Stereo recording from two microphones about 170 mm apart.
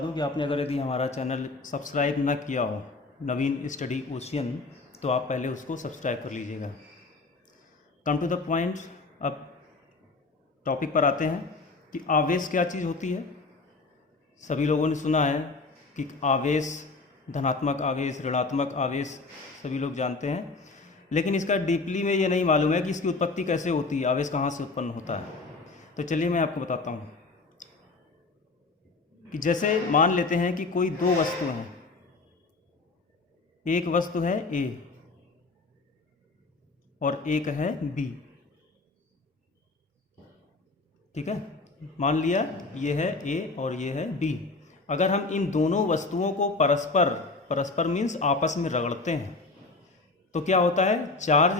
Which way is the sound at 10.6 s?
55° left (ahead or behind).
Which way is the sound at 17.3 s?
45° left (ahead or behind).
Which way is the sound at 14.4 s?
45° left (ahead or behind).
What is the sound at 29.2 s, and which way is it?
A man's voice, 50° left (ahead or behind).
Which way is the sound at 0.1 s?
25° left (ahead or behind).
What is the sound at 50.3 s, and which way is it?
Speech, 45° left (ahead or behind).